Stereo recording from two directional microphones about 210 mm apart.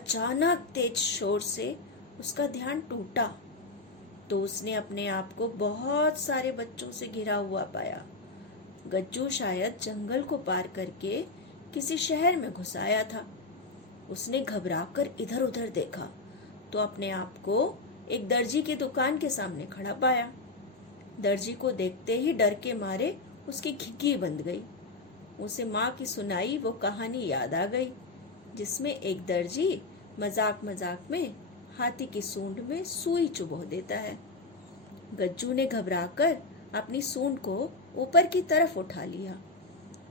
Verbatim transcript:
अचानक तेज शोर से उसका ध्यान टूटा तो उसने अपने आप को बहुत सारे बच्चों से घिरा हुआ पाया। गज्जू शायद जंगल को पार करके किसी शहर में घुस आया था। उसने घबराकर इधर उधर देखा तो अपने आप को एक दर्जी की दुकान के सामने खड़ा पाया। दर्जी को देखते ही डर के मारे उसकी खिड़की बंद गई। उसे माँ की सुनाई वो कहानी याद आ गई जिसमें एक दर्जी मजाक मजाक में हाथी की सूंड में सुई चुभो देता है। गज्जू ने घबराकर अपनी सूंड को ऊपर की तरफ उठा लिया।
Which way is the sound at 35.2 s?
50° left (ahead or behind).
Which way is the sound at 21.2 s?
55° left (ahead or behind).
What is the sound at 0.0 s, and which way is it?
A woman's voice, 55° left (ahead or behind).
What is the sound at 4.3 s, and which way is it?
A woman's voice, 55° left (ahead or behind).